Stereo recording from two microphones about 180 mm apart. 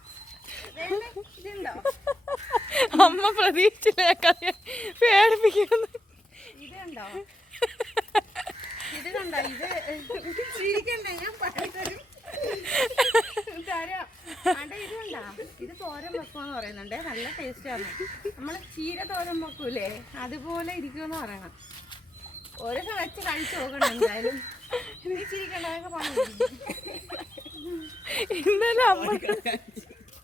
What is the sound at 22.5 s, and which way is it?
Speech, 10° left (ahead or behind).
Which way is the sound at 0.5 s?
5° left (ahead or behind).